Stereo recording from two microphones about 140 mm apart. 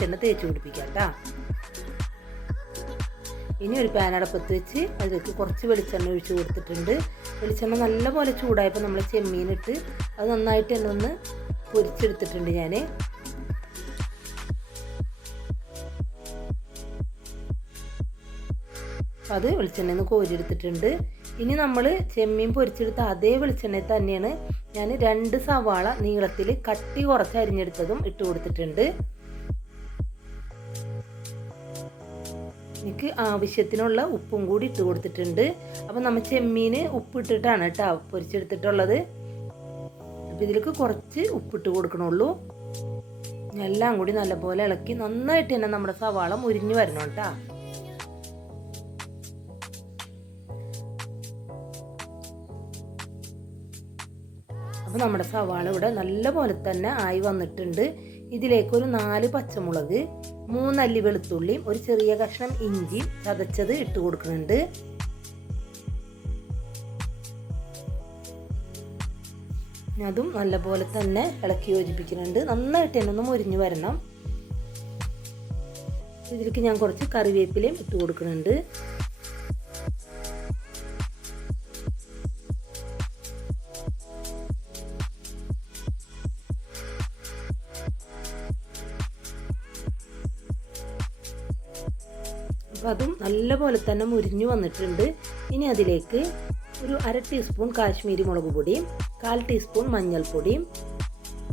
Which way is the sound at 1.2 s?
Centre (ahead or behind).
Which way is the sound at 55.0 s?
20° right (ahead or behind).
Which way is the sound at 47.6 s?
Centre (ahead or behind).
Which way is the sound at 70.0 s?
20° right (ahead or behind).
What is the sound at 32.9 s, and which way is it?
Speech, 15° right (ahead or behind).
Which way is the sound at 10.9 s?
Centre (ahead or behind).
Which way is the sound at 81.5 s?
5° right (ahead or behind).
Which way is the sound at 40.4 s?
15° right (ahead or behind).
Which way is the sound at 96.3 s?
Centre (ahead or behind).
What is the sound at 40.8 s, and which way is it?
A woman's voice, 15° right (ahead or behind).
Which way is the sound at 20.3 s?
20° right (ahead or behind).